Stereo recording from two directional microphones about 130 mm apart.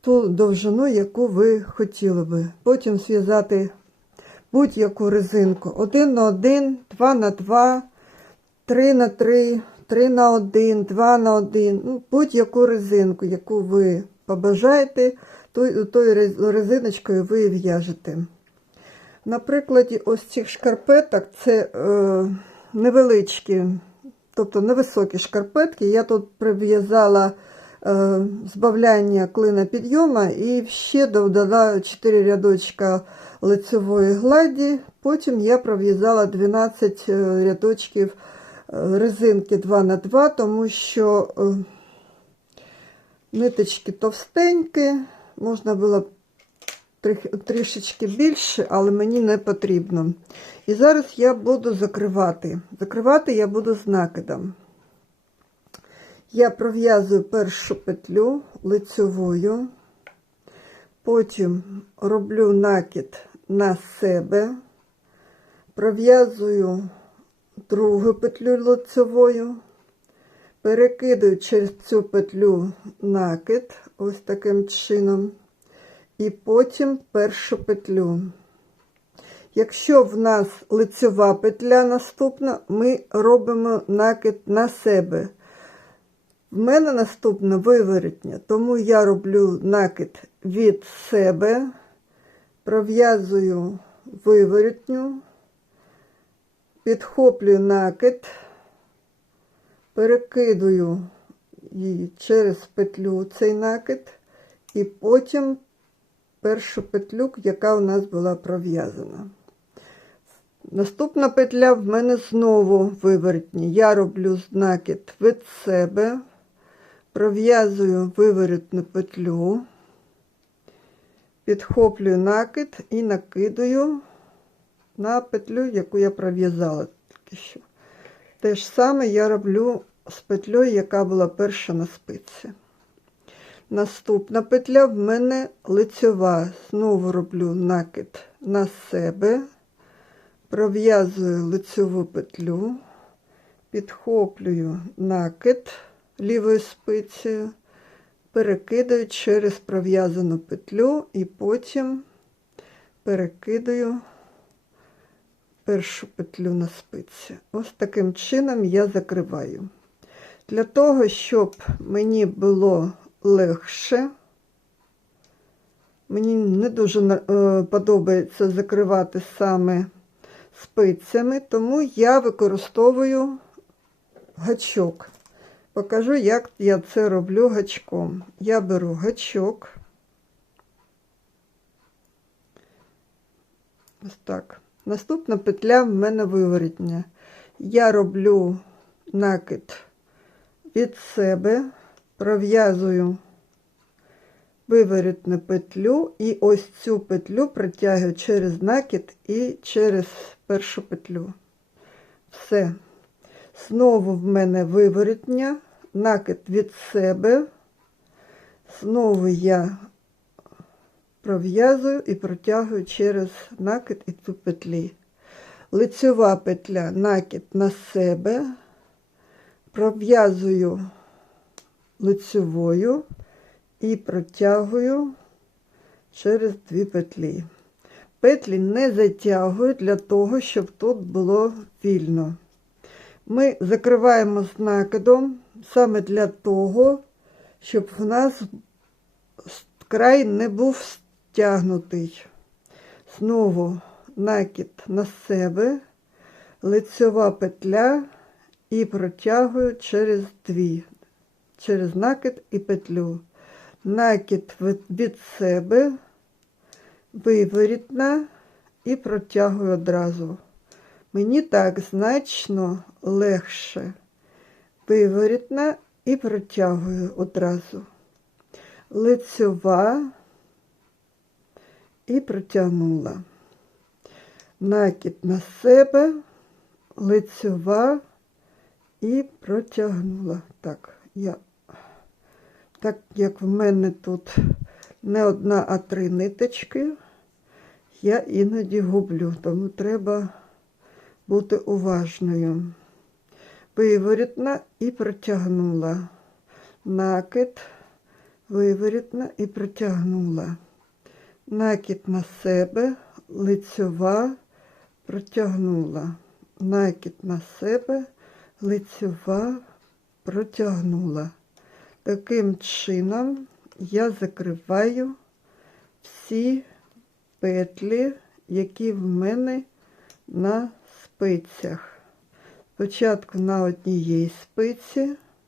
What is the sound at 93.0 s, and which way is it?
Speech, 25° right (ahead or behind).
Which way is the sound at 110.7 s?
10° right (ahead or behind).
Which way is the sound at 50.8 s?
40° left (ahead or behind).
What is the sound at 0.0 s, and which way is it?
Speech, 40° right (ahead or behind).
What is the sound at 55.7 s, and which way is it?
Speech, 25° right (ahead or behind).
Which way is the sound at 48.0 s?
15° right (ahead or behind).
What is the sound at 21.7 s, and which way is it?
Speech, 15° right (ahead or behind).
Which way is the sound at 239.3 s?
5° left (ahead or behind).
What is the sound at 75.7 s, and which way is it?
Speech, 20° right (ahead or behind).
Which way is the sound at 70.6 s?
25° right (ahead or behind).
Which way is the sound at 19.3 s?
30° right (ahead or behind).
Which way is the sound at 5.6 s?
45° right (ahead or behind).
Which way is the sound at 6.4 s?
15° right (ahead or behind).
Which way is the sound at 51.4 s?
5° right (ahead or behind).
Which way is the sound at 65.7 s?
30° right (ahead or behind).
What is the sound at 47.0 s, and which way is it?
Speech, 25° right (ahead or behind).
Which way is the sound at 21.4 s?
35° right (ahead or behind).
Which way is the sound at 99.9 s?
30° right (ahead or behind).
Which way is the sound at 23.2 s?
15° right (ahead or behind).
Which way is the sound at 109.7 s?
20° right (ahead or behind).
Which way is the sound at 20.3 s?
65° right (ahead or behind).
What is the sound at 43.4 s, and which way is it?
Speech, 35° right (ahead or behind).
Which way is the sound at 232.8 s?
10° left (ahead or behind).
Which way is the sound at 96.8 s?
30° right (ahead or behind).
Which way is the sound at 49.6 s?
10° left (ahead or behind).